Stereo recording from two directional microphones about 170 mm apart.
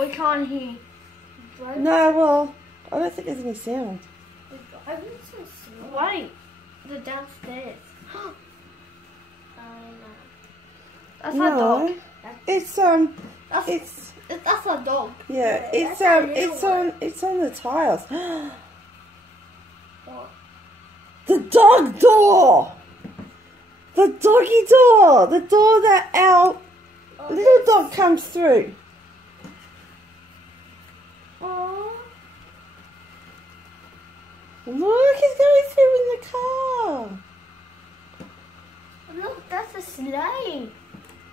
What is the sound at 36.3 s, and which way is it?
Speech, 15° right (ahead or behind).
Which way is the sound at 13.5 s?
55° right (ahead or behind).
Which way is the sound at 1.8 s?
10° right (ahead or behind).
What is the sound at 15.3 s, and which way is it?
A woman's voice, 10° right (ahead or behind).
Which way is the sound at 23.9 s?
15° right (ahead or behind).